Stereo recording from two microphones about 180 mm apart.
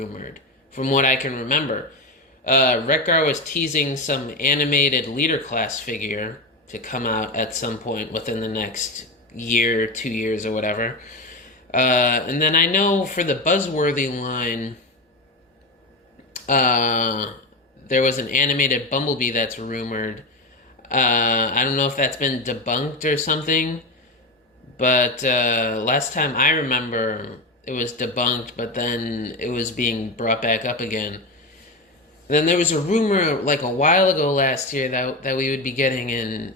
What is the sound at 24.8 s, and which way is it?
Speech, 45° left (ahead or behind).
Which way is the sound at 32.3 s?
45° left (ahead or behind).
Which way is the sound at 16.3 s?
45° left (ahead or behind).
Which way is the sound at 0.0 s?
45° left (ahead or behind).